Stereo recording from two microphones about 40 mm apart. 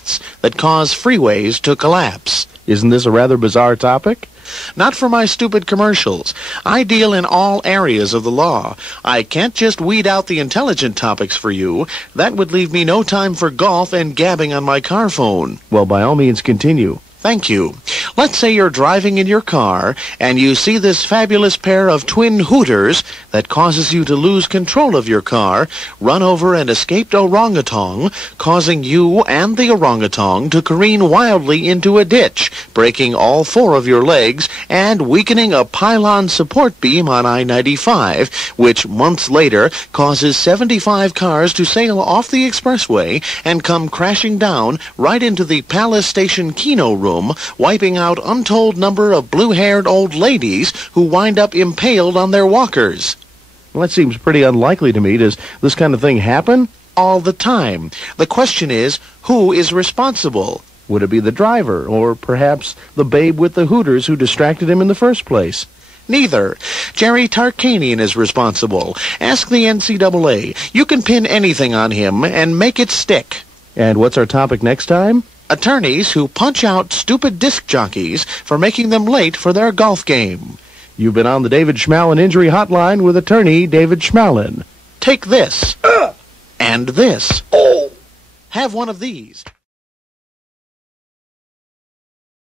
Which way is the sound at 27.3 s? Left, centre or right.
Centre.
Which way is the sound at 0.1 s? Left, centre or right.
Centre.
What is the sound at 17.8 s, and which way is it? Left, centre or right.
Speech, centre.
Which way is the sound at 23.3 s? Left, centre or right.
Right.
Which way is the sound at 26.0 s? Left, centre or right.
Right.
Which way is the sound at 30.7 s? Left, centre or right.
Right.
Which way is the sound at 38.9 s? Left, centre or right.
Right.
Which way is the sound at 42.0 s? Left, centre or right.
Centre.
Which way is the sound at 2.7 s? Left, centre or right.
Centre.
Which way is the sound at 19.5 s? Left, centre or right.
Right.